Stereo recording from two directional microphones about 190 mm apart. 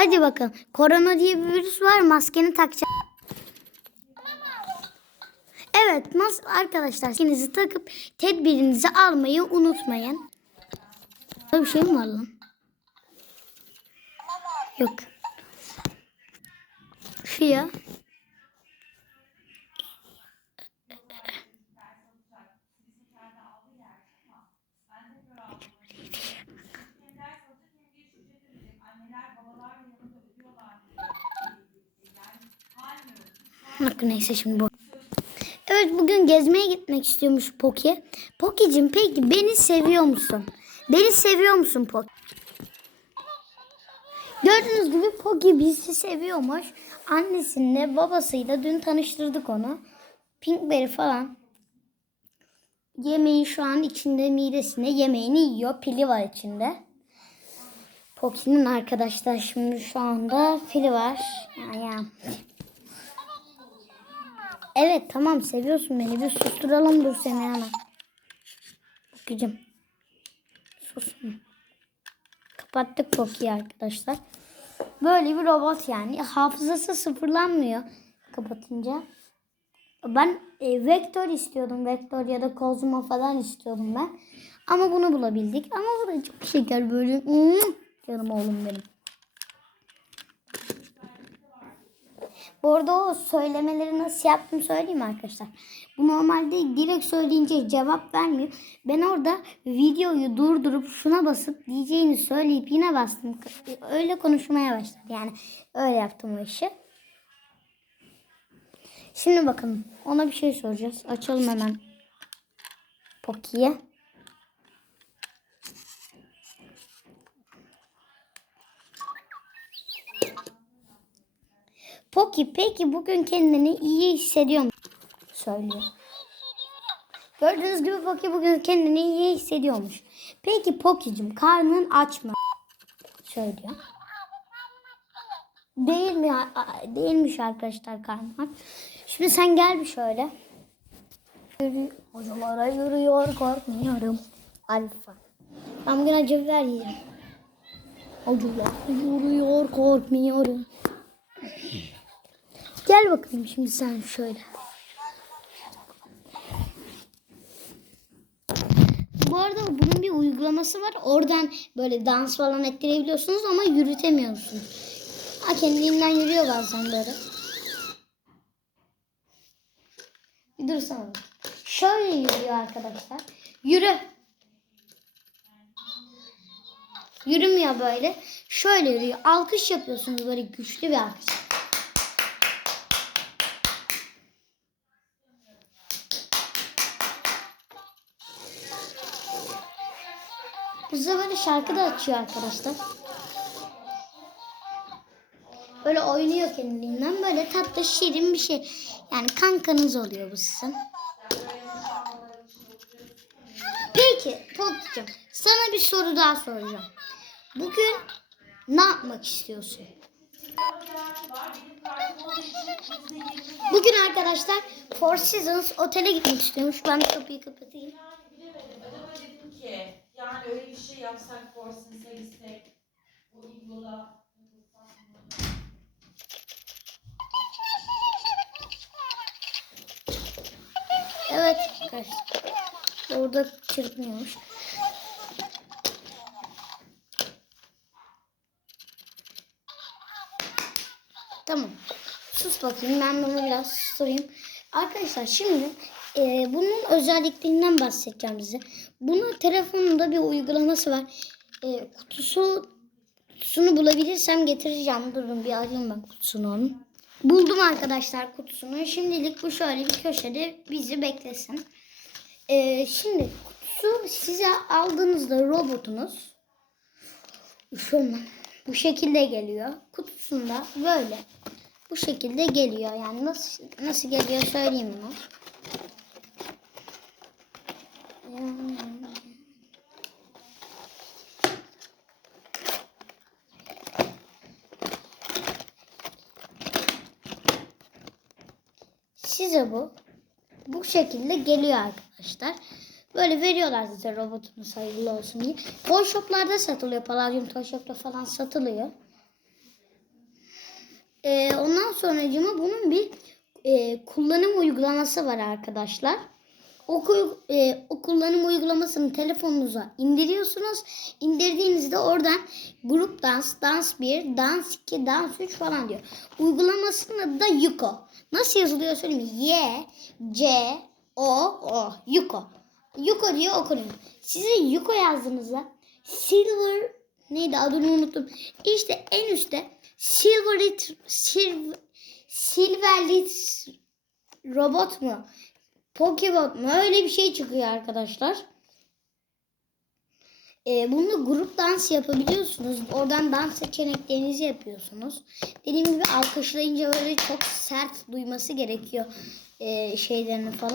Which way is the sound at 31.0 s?
30° right (ahead or behind).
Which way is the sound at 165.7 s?
20° left (ahead or behind).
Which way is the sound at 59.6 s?
5° right (ahead or behind).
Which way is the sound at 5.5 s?
10° left (ahead or behind).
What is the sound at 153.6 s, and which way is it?
Speech, 5° left (ahead or behind).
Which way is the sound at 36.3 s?
Centre (ahead or behind).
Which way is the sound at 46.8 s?
10° right (ahead or behind).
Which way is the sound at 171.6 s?
40° left (ahead or behind).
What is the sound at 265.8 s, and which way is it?
Speech, 10° right (ahead or behind).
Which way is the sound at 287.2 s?
Centre (ahead or behind).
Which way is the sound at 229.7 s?
30° left (ahead or behind).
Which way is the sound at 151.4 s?
40° right (ahead or behind).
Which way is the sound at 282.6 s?
Centre (ahead or behind).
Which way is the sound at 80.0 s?
5° left (ahead or behind).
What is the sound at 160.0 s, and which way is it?
A child's voice, 35° right (ahead or behind).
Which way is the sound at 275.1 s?
5° right (ahead or behind).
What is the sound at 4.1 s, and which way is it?
Children playing, 30° right (ahead or behind).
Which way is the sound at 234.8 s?
20° left (ahead or behind).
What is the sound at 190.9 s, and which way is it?
A child's voice, 20° right (ahead or behind).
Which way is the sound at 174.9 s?
20° left (ahead or behind).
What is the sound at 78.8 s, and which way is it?
Speech, 20° left (ahead or behind).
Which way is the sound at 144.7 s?
20° right (ahead or behind).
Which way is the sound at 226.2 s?
30° left (ahead or behind).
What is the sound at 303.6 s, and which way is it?
A child's voice, 20° right (ahead or behind).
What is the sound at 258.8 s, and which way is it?
Speech, 10° right (ahead or behind).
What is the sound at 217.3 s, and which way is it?
A woman's voice, 20° right (ahead or behind).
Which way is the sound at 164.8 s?
20° left (ahead or behind).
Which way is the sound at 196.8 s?
15° right (ahead or behind).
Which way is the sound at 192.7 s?
20° left (ahead or behind).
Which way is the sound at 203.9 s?
25° right (ahead or behind).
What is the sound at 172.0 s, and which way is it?
A child's voice, 15° left (ahead or behind).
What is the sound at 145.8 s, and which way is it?
A child's voice, 25° right (ahead or behind).